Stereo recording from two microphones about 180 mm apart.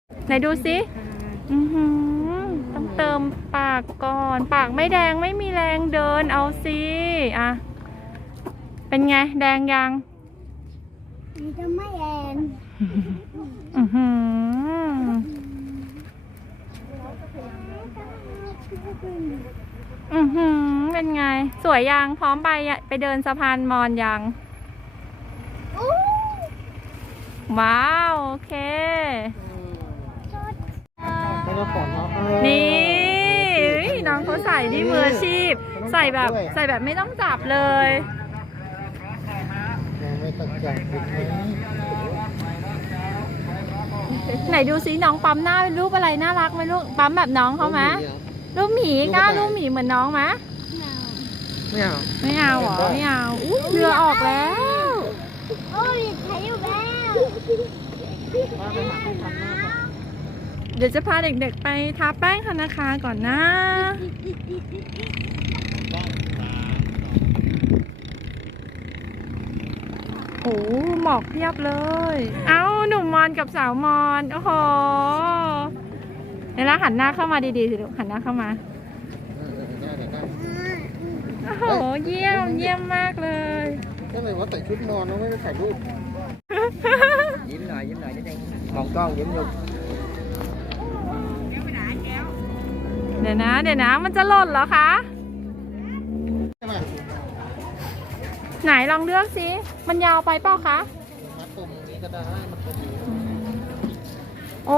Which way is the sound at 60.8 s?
20° right (ahead or behind).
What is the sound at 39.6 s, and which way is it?
Vehicle, 15° left (ahead or behind).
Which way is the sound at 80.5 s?
75° right (ahead or behind).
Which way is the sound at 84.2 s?
55° right (ahead or behind).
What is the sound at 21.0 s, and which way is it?
A woman's voice, centre (ahead or behind).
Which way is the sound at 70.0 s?
15° right (ahead or behind).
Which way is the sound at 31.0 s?
5° left (ahead or behind).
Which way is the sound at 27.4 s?
Centre (ahead or behind).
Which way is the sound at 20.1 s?
Centre (ahead or behind).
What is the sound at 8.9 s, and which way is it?
Speech, centre (ahead or behind).